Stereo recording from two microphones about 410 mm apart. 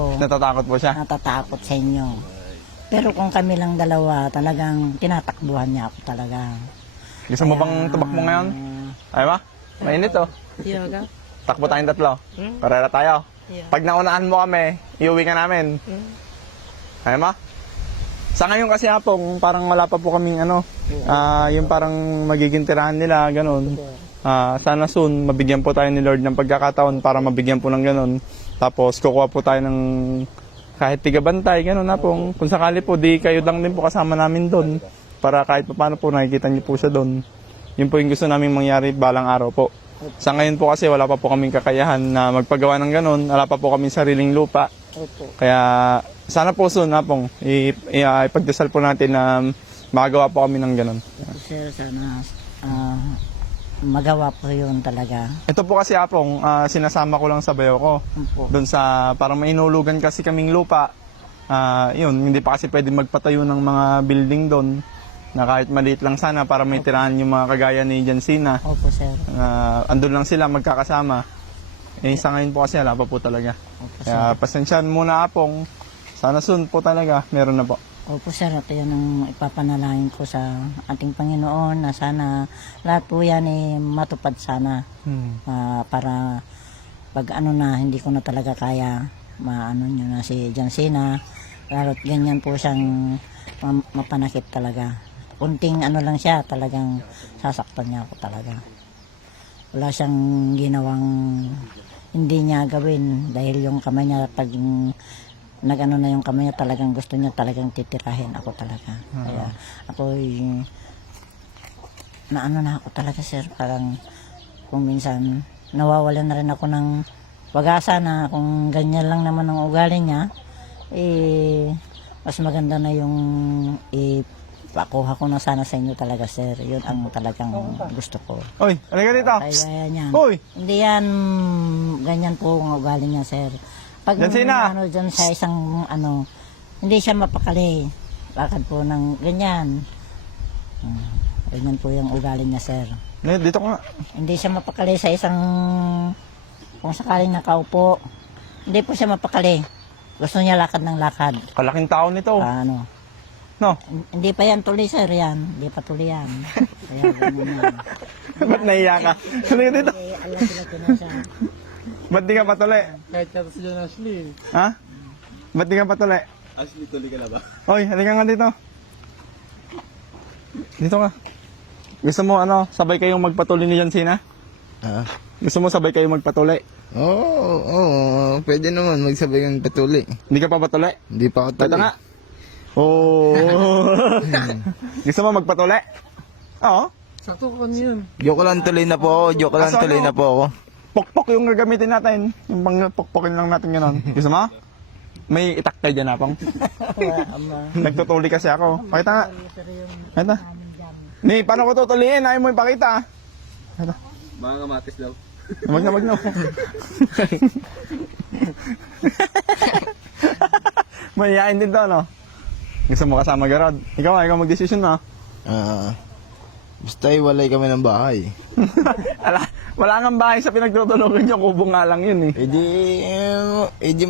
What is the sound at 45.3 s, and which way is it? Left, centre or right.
Speech, centre.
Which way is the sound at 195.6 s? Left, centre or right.
Centre.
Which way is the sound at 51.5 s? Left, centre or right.
Left.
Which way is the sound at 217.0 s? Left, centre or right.
Left.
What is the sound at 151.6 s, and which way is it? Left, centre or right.
Speech, right.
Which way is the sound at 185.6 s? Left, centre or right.
Right.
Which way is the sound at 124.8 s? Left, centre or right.
Left.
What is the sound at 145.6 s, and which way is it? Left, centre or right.
Humming, left.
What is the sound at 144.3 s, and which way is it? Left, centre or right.
Speech, left.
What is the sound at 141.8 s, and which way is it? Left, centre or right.
Speech, left.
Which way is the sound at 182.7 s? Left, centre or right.
Right.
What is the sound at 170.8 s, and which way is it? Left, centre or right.
A man's voice, right.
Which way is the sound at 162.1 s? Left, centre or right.
Right.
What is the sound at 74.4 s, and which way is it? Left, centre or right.
Speech, right.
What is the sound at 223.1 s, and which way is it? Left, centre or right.
Speech, left.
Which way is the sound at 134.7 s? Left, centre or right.
Left.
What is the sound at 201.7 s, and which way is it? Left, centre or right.
Speech, right.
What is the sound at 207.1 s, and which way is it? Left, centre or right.
Speech, left.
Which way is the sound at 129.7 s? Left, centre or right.
Left.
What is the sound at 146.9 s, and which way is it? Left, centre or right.
Speech, left.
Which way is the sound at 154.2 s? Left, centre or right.
Left.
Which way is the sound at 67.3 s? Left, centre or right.
Right.